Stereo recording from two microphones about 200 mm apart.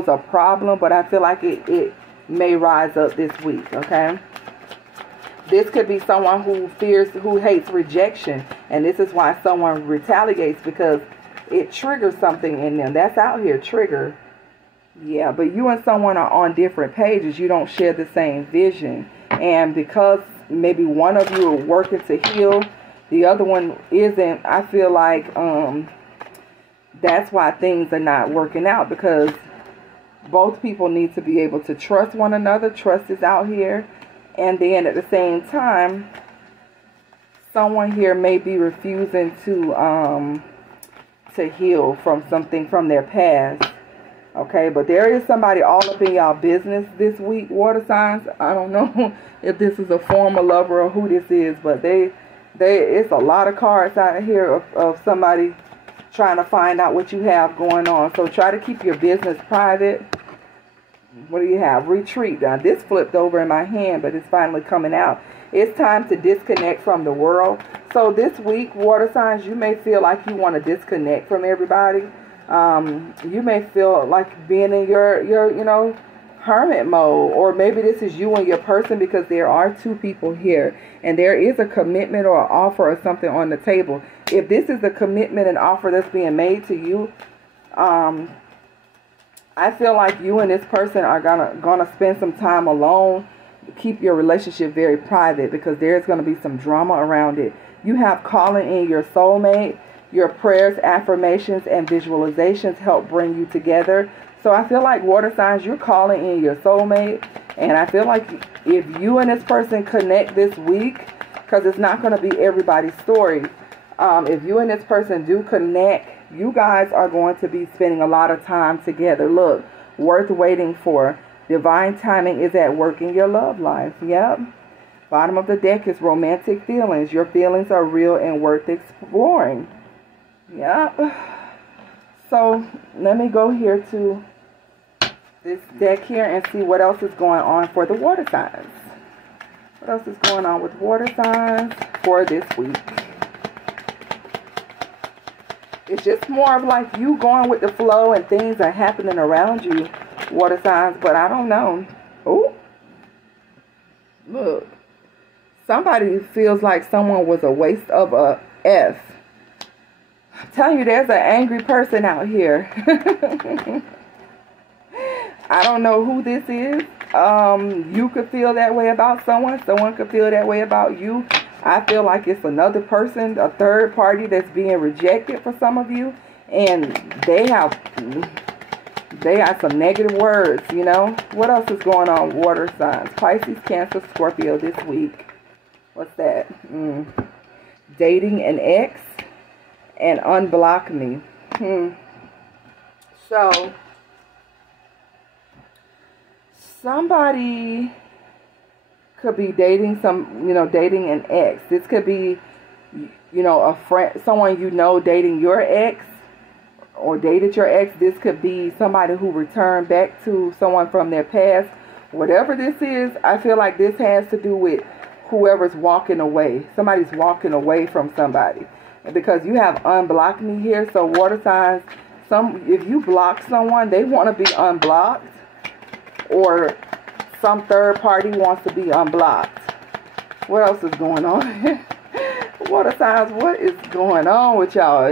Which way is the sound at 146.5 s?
60° left (ahead or behind).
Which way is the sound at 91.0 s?
65° left (ahead or behind).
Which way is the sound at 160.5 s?
55° left (ahead or behind).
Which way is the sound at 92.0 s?
10° left (ahead or behind).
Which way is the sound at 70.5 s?
15° left (ahead or behind).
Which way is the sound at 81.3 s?
Centre (ahead or behind).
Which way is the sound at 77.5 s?
15° left (ahead or behind).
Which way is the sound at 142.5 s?
60° left (ahead or behind).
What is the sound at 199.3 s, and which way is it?
Speech, 15° left (ahead or behind).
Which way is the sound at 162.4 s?
55° left (ahead or behind).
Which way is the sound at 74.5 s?
15° left (ahead or behind).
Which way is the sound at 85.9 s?
10° left (ahead or behind).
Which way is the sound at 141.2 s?
65° left (ahead or behind).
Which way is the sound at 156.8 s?
Centre (ahead or behind).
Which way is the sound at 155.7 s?
50° left (ahead or behind).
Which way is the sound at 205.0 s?
15° left (ahead or behind).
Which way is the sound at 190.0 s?
50° left (ahead or behind).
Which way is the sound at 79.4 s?
Centre (ahead or behind).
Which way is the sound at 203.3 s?
65° left (ahead or behind).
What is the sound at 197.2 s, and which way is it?
Speech, 15° left (ahead or behind).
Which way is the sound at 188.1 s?
5° left (ahead or behind).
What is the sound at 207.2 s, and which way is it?
Speech, 15° left (ahead or behind).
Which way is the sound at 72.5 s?
65° left (ahead or behind).